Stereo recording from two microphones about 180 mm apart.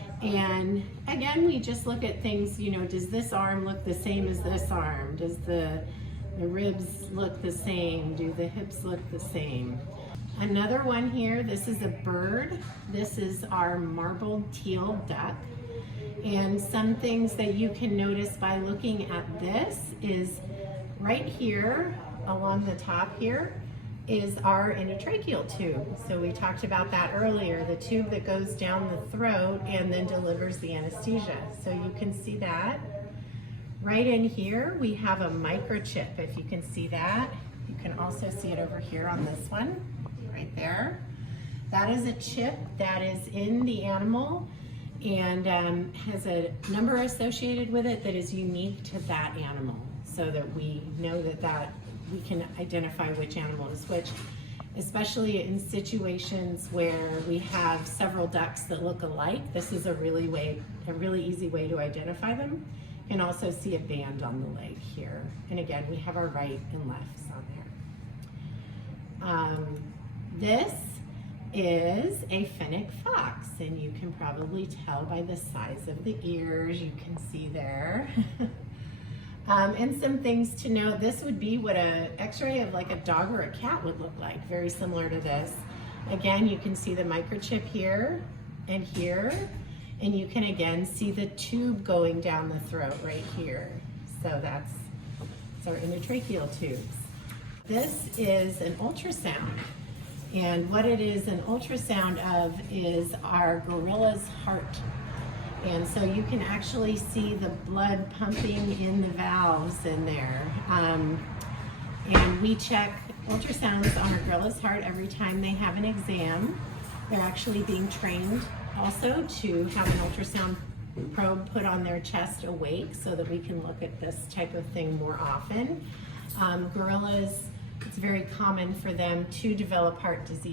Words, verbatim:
And again, we just look at things, you know, does this arm look the same as this arm? Does the, the ribs look the same? Do the hips look the same? Another one here, this is a bird. This is our marbled teal duck. And some things that you can notice by looking at this is right here, along the top here, is our endotracheal tube. So we talked about that earlier, the tube that goes down the throat and then delivers the anesthesia. So you can see that. Right in here, we have a microchip, if you can see that. You can also see it over here on this one, right there. That is a chip that is in the animal and um, has a number associated with it that is unique to that animal, so that we know that that we can identify which animal is which, especially in situations where we have several ducks that look alike. This is a really way, a really easy way to identify them. You can also see a band on the leg here. And again, we have our right and lefts on there. Um, this is a fennec fox, and you can probably tell by the size of the ears, you can see there. Um, and some things to note, this would be what an x-ray of like a dog or a cat would look like, very similar to this. Again, you can see the microchip here and here, and you can again see the tube going down the throat right here. So that's, that's our endotracheal tubes. This is an ultrasound, and what it is an ultrasound of is our gorilla's heart. And so you can actually see the blood pumping in the valves in there. Um, and we check ultrasounds on our gorilla's heart every time they have an exam. They're actually being trained also to have an ultrasound probe put on their chest awake so that we can look at this type of thing more often. Um, gorillas, it's very common for them to develop heart disease.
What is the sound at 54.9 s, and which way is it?
A woman's voice, 35° right (ahead or behind).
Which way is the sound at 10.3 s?
35° right (ahead or behind).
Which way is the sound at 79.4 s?
45° right (ahead or behind).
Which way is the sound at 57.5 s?
35° right (ahead or behind).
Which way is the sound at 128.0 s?
35° right (ahead or behind).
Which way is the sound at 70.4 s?
35° right (ahead or behind).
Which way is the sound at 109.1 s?
40° right (ahead or behind).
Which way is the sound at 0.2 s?
30° right (ahead or behind).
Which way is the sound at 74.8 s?
40° right (ahead or behind).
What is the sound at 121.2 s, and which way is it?
A woman's voice, 40° right (ahead or behind).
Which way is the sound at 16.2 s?
35° right (ahead or behind).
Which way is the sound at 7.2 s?
35° right (ahead or behind).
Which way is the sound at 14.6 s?
35° right (ahead or behind).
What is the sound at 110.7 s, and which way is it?
A woman's voice, 35° right (ahead or behind).